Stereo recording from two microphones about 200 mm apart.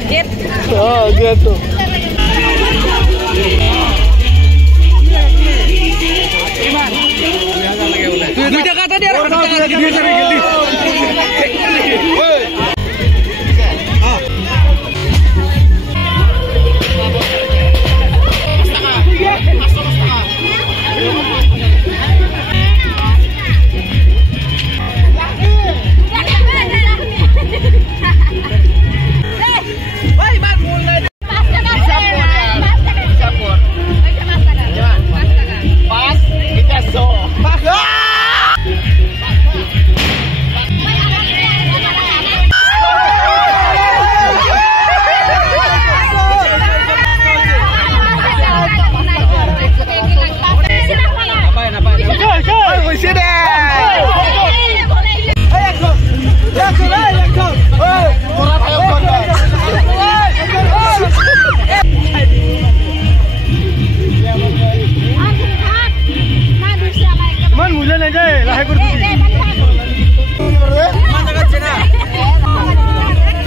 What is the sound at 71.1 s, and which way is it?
Music, centre (ahead or behind).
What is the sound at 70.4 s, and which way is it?
Music, 15° left (ahead or behind).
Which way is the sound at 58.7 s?
Centre (ahead or behind).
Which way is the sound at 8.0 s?
55° right (ahead or behind).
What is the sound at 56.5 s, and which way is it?
Music, centre (ahead or behind).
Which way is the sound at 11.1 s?
30° right (ahead or behind).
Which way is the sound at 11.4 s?
50° right (ahead or behind).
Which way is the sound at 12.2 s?
55° right (ahead or behind).